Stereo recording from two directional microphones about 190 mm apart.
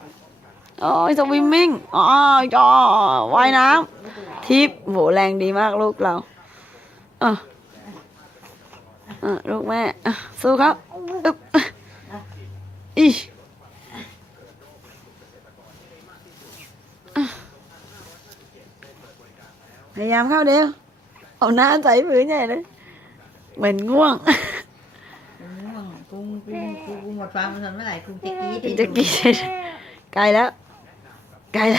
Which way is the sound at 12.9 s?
5° right (ahead or behind).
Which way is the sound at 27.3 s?
25° left (ahead or behind).